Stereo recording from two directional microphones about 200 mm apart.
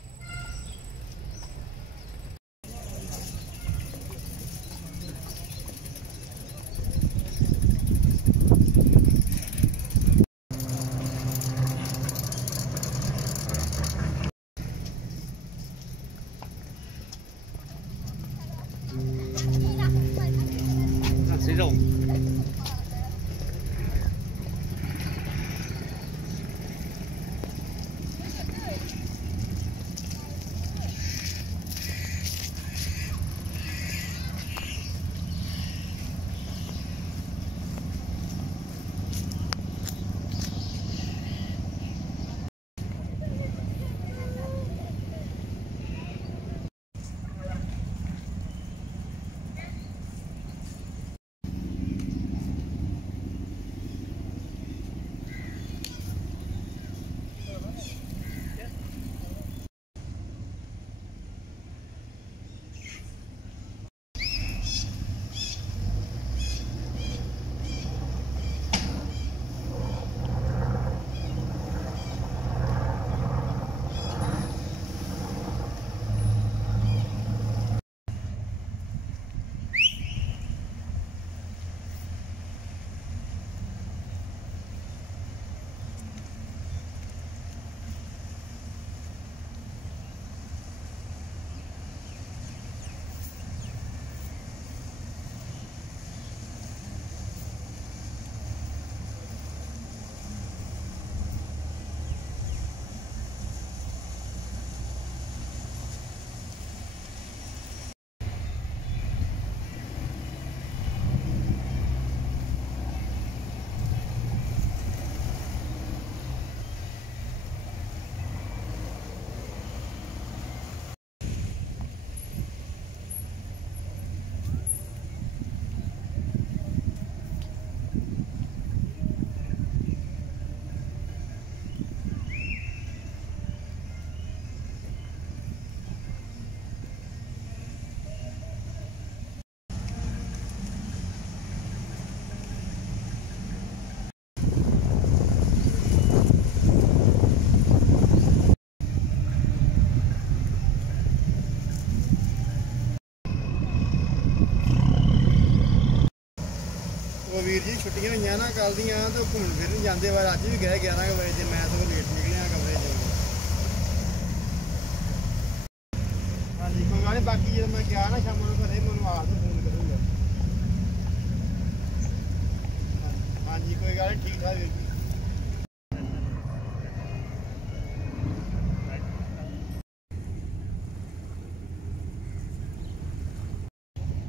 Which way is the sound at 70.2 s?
10° right (ahead or behind).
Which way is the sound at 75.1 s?
20° right (ahead or behind).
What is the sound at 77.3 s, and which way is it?
Vehicle, 20° right (ahead or behind).